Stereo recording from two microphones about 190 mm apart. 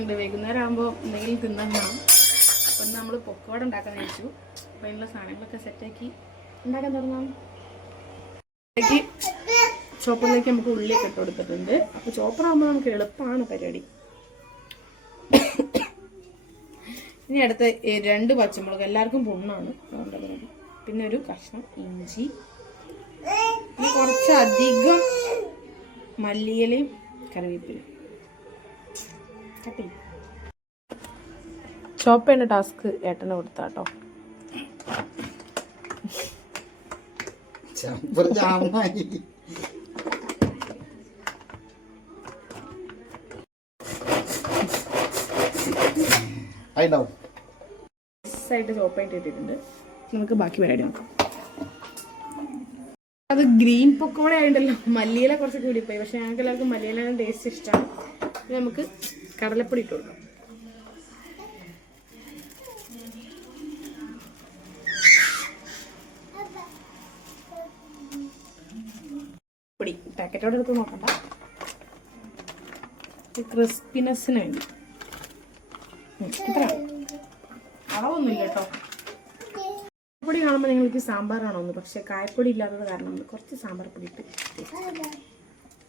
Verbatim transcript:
വൈകുന്നേരം ആകുമ്പോൾ എന്തെങ്കിലും തിന്നണം. അപ്പം നമ്മൾ പൊക്കോട ഉണ്ടാക്കാൻ വെച്ചു. അപ്പം അതിനുള്ള സാധനങ്ങളൊക്കെ സെറ്റാക്കി ഉണ്ടാക്കാൻ തുടങ്ങാം. ചോപ്പറിലേക്ക് നമുക്ക് ഉള്ളിയൊക്കെ ഇട്ട് കൊടുത്തിട്ടുണ്ട്. അപ്പോൾ ചോപ്പറാകുമ്പോൾ നമുക്ക് എളുപ്പമാണ് പരിപാടി. ഇനി അടുത്ത രണ്ട് പച്ചമുളക്, എല്ലാവർക്കും പൊണ്ണാണ് അതുകൊണ്ടത്. പിന്നെ ഒരു കഷ്ണം ഇഞ്ചി, പിന്നെ കുറച്ചധികം മല്ലിയിലയും കറിവേപ്പിലും കട്ടി. ചോപ്പ് ചെയ്യുന്ന ടാസ്ക് ഏട്ടനെ കൊടുത്താട്ടോ. ആയിട്ട് ചോപ്പായിട്ട് ഇട്ടിട്ടുണ്ട്. നമുക്ക് ബാക്കി പരിപാടി നോക്കാം. അത് ഗ്രീൻ പൊക്കോടെ ആയിട്ടുണ്ടല്ലോ, മല്ലിയില കുറച്ച് കൂടിപ്പോയി. പക്ഷെ ഞങ്ങൾക്ക് എല്ലാവർക്കും മല്ലിയിലാണ് ടേസ്റ്റ് ഇഷ്ടമാണ്. നമുക്ക് കടലപ്പൊടി ഇട്ട് കൊടുക്കാം. പൊടി പാക്കറ്റോടെ എടുത്ത് നോക്കണ്ട, ക്രിസ്പിനെസ്സിന് വേണ്ടി. ഇത്ര അളവൊന്നുമില്ല കേട്ടോ. പൊടി കാണുമ്പോൾ നിങ്ങൾക്ക് സാമ്പാറാണോന്ന്, പക്ഷെ കായപ്പൊടി ഇല്ലാത്തത് കാരണം കുറച്ച് സാമ്പാർ പൊടി ഇട്ട്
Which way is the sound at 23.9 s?
50° left (ahead or behind).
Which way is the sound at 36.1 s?
10° left (ahead or behind).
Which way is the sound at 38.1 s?
20° left (ahead or behind).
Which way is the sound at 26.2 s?
55° left (ahead or behind).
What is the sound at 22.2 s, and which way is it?
A woman's voice, 55° left (ahead or behind).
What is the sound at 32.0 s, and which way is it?
Speech, 5° left (ahead or behind).